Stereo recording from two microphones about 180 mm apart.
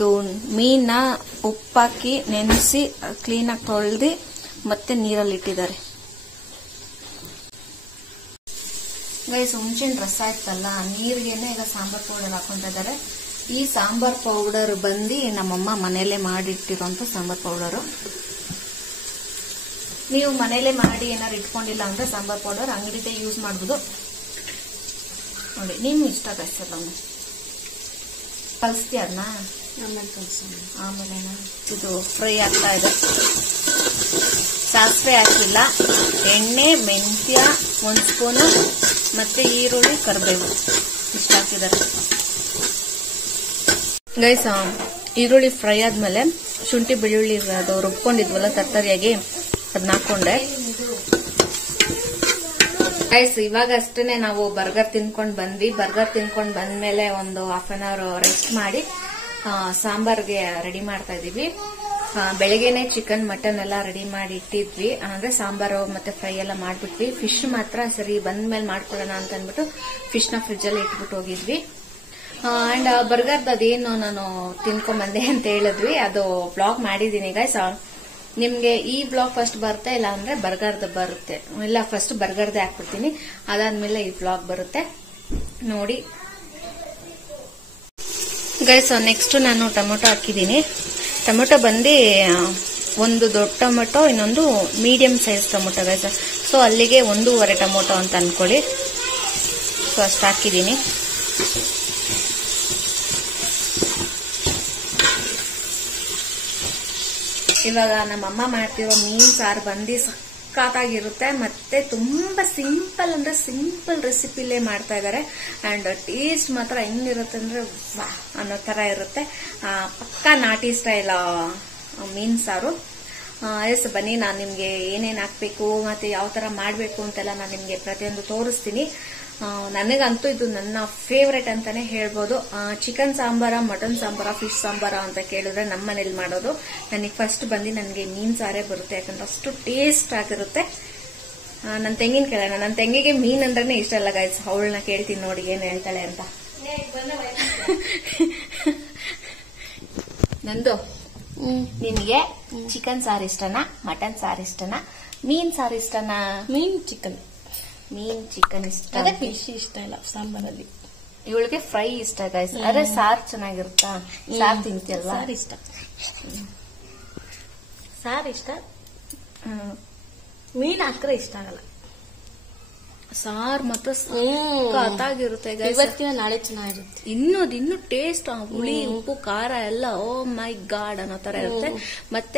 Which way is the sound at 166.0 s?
20° right (ahead or behind).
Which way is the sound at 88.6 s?
Centre (ahead or behind).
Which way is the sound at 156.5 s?
25° right (ahead or behind).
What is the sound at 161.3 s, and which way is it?
A woman's voice, 5° right (ahead or behind).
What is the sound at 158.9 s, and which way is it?
A woman's voice, 25° right (ahead or behind).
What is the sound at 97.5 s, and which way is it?
Speech, 10° right (ahead or behind).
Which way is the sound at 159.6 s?
25° right (ahead or behind).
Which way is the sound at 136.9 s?
10° right (ahead or behind).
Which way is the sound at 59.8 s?
10° right (ahead or behind).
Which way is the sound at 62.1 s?
10° right (ahead or behind).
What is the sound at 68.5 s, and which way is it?
A woman's voice, 5° right (ahead or behind).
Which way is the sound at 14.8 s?
15° left (ahead or behind).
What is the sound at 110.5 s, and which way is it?
Speech, 5° right (ahead or behind).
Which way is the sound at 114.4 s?
10° right (ahead or behind).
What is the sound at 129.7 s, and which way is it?
Speech, centre (ahead or behind).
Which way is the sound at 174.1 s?
15° right (ahead or behind).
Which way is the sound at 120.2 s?
5° right (ahead or behind).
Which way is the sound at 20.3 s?
15° left (ahead or behind).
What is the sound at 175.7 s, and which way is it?
A woman's voice, 20° right (ahead or behind).